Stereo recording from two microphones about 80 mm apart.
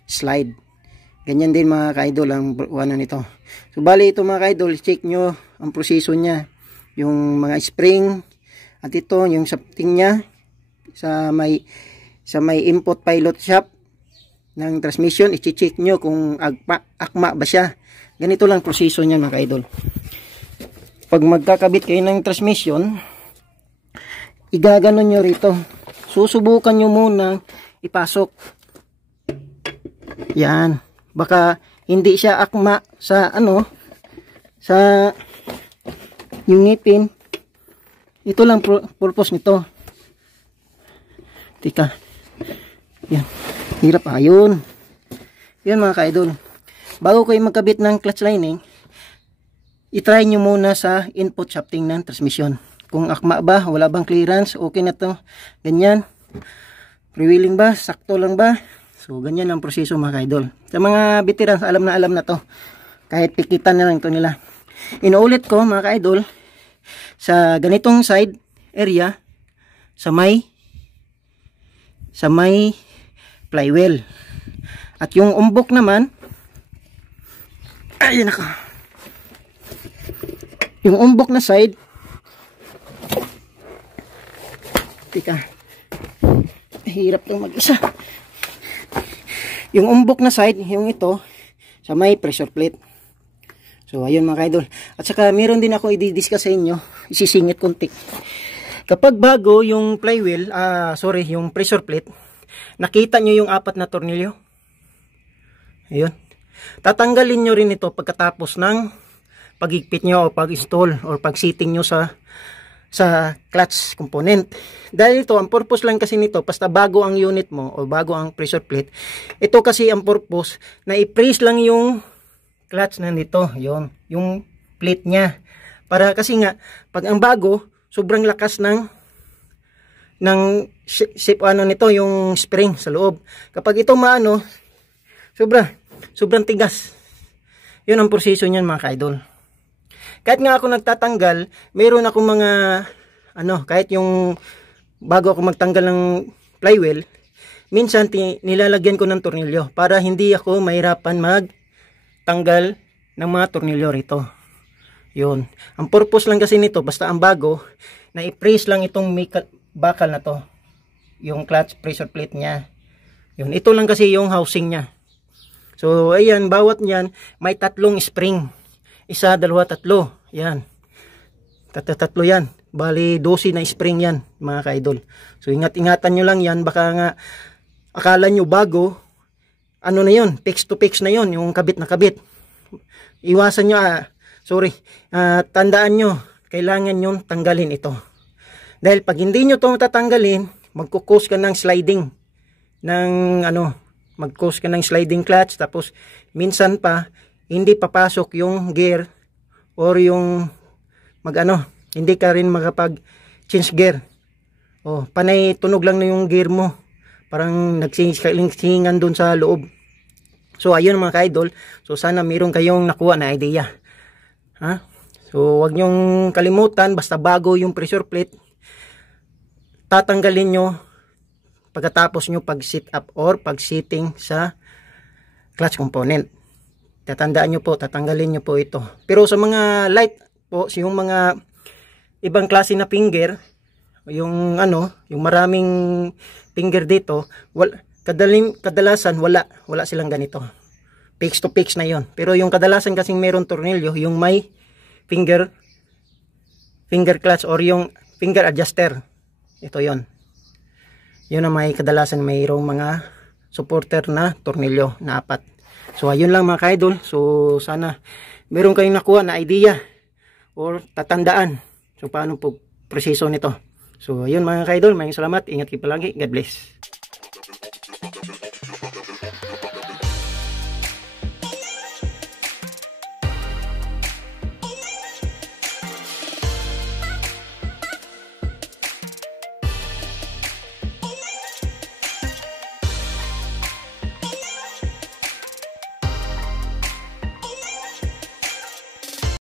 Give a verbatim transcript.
slide. Ganyan din mga ka-idol ang ano nito. So bali ito mga ka-idol, check nyo ang proseso niya. Yung mga spring at ito yung shafting niya sa may sa may input pilot shaft ng transmission, i-check nyo kung agpa, akma ba siya. Ganito lang proseso niya mga ka-idol. Pag magkakabit kayo ng transmission, igaganon nyo rito. Susubukan nyo muna ipasok. Yan. Baka hindi siya akma sa ano, sa yung ngipin. Ito lang purpose nito. Tika. Yan. Hirap ayun. Yan mga ka-idol. Bago kayo magkabit ng clutch lining, i-try nyo muna sa input shafting ng transmission. Kung akma ba, wala bang clearance, okay na to. Ganyan. Freewheeling ba, sakto lang ba? So ganyan ang proseso mga ka-idol. Sa mga veterans, alam na alam na to. Kahit pikitan na lang ito nila. Inuulit ko mga ka-idol, sa ganitong side area, sa may sa may flywheel. At yung umbok naman, ayun ako. Yung umbok na side, tika, hirap itong mag-isa. Yung umbok na side, yung ito, sa may pressure plate. So ayun mga ka-idol. At saka meron din ako i-discuss sa inyo, isisingit konti. Kapag bago yung flywheel, ah, sorry, yung pressure plate, nakita nyo yung apat na tornilyo? Ayun. Tatanggalin nyo rin ito pagkatapos ng pag-higpit nyo o pag-install or pag-seating nyo sa sa clutch component. Dahil ito, ang purpose lang kasi nito, basta bago ang unit mo o bago ang pressure plate, ito kasi ang purpose na i-press lang yung clutch na nito, yun, yung plate niya. Para kasi nga, pag ang bago, sobrang lakas ng ng shape ano nito, yung spring sa loob. Kapag ito maano, sobra, sobrang tigas. Yun ang proseso niyan mga ka-idol. Kahit nga ako nagtatanggal, mayroon ako mga ano, kahit yung bago ako magtanggal ng flywheel, minsan nilalagyan ko ng tornilyo para hindi ako mahirapan magtanggal ng mga tornilyo rito. Yun. Ang purpose lang kasi nito, basta ang bago, na i-press lang itong bakal na to, yung clutch pressure plate niya. Yun. Ito lang kasi yung housing niya. So ayan, bawat niyan may tatlong spring. Isa, dalawa, tatlo. Yan. Tatlo, tatlo yan. Bali, dosi na spring yan, mga ka-idol. So, ingat-ingatan nyo lang yan. Baka nga, akala nyo bago, ano na yun, fix to fix na yun, yung kabit na kabit. Iwasan nyo, ah, sorry, ah, tandaan nyo, kailangan nyo tanggalin ito. Dahil pag hindi nyo ito tatanggalin, magkukos ka ng sliding, ng ano, magkos ka ng sliding clutch, tapos minsan pa, hindi papasok yung gear or yung mag-ano, hindi ka rin makapag change gear. Oh, panay tunog lang na yung gear mo. Parang nagsingan dun sa loob. So ayun mga ka-idol. So sana meron kayong nakuha na idea. Ha? So wag nyong kalimutan, basta bago yung pressure plate, tatanggalin nyo pagkatapos nyo pag sit up or pag sitting sa clutch component. Tatandaan nyo po, tatanggalin nyo po ito. Pero sa mga light po, yung mga ibang klase na finger, yung ano, yung maraming finger dito, wala, kadalim, kadalasan wala, wala silang ganito. Fix to fix na yon. Pero yung kadalasan kasing meron tornilyo, yung may finger, finger clutch or yung finger adjuster. Ito yon. Yun ang may kadalasan mayroong mga supporter na tornilyo na apat. So ayun lang mga ka-idol. So sana meron kayong nakuha na idea or tatandaan so paano po proseso nito. So ayun mga ka-idol, maraming salamat. Ingat kayo palagi. God bless.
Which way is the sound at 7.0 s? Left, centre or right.
Left.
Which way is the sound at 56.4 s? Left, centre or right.
Centre.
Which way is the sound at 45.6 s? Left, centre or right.
Centre.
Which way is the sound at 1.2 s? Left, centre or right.
Left.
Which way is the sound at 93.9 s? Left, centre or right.
Left.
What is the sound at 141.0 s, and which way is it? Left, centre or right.
Speech, left.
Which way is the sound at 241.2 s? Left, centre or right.
Left.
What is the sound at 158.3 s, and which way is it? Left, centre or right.
Speech, centre.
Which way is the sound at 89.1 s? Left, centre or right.
Centre.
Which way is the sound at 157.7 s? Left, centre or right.
Left.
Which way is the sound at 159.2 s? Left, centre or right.
Centre.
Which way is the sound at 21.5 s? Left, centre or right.
Centre.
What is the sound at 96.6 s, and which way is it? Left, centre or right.
Speech, left.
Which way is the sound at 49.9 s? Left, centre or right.
Centre.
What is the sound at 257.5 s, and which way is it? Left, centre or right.
Speech, centre.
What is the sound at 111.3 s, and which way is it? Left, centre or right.
Speech, left.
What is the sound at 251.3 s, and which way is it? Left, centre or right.
Speech, left.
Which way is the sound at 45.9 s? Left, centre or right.
Centre.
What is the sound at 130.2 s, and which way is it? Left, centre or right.
Speech, left.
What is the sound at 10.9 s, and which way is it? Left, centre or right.
A man's voice, left.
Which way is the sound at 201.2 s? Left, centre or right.
Left.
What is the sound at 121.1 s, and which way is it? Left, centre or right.
Speech, left.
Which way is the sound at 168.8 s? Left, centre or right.
Centre.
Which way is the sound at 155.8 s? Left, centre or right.
Left.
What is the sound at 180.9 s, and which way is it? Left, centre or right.
Speech, left.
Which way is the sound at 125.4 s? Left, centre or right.
Left.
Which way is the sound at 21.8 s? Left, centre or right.
Centre.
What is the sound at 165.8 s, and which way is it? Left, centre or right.
Speech, left.